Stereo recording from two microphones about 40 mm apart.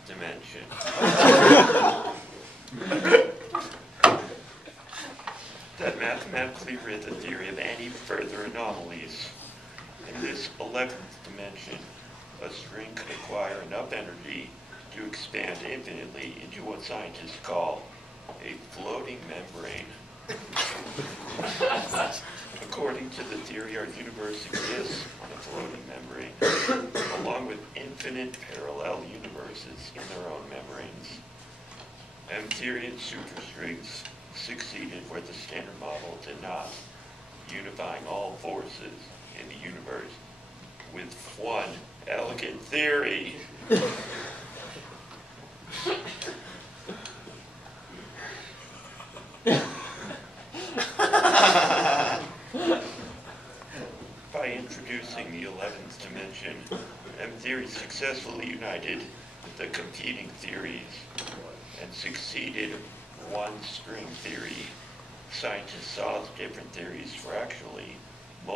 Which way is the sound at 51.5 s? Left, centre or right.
Centre.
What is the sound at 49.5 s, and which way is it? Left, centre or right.
Chuckle, left.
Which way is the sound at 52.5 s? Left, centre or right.
Left.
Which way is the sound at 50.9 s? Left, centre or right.
Left.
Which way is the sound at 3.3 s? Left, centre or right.
Centre.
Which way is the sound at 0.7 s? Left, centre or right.
Left.